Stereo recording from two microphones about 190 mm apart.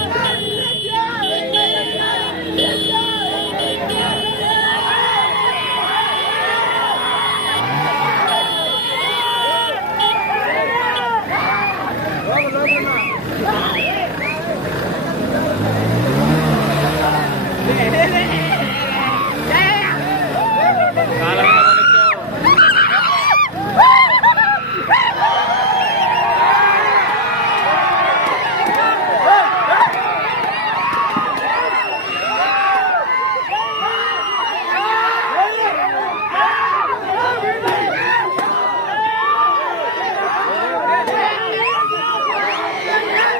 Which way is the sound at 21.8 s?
55° left (ahead or behind).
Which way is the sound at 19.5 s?
50° left (ahead or behind).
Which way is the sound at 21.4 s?
60° left (ahead or behind).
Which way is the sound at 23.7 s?
20° left (ahead or behind).